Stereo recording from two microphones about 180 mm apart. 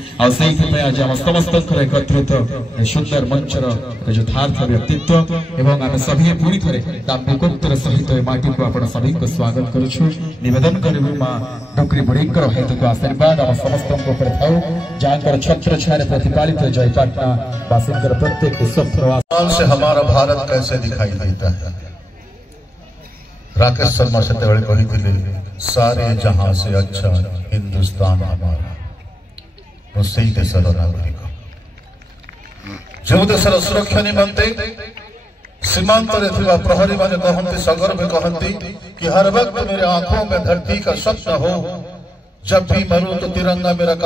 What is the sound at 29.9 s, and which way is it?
A man's voice, 20° left (ahead or behind).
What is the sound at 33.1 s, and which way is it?
A man's voice, 15° left (ahead or behind).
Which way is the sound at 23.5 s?
15° left (ahead or behind).